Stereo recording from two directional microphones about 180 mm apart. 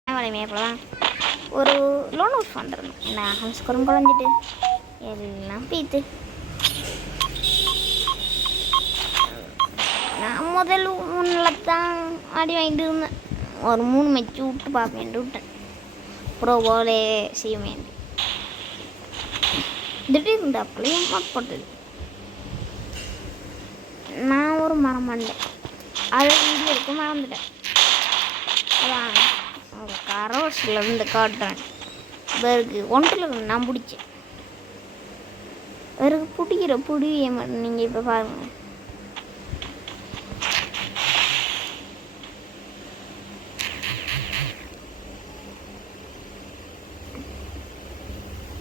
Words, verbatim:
வலைமையப்பலாம் ஒரு loan out வந்துடணும். என்ன ஹம்ஸ்கரம் குழஞ்சிட்டு எல்லாம் பீத்து நான் முதல் ஒன்றில் தான் ஆடி வாங்கிட்டு இருந்தேன். ஒரு மூணு மெச்சு விட்டு பார்ப்பேன்ட்டு விட்டேன். அப்புறம் போலே செய்ய வேண்டி திடீர்னு அப்படியே போட்டது. நான் ஒரு மரம் பண்ணேன், அதை வீடியோ எடுக்க மறந்துட்டேன். அதான் ஒரு கரோஸில் இருந்து காட்டுறேன். பிறகு ஒன்றில் நான் பிடிச்சேன். பிறகு பிடிக்கிற பிடிவியை மட்டும் நீங்கள் இப்போ பாருங்கள்.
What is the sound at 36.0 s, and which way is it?
A woman's voice, 5° right (ahead or behind).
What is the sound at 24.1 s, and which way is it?
Speech, centre (ahead or behind).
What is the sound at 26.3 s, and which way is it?
Speech, 50° right (ahead or behind).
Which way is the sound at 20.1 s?
Centre (ahead or behind).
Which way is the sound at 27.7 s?
50° right (ahead or behind).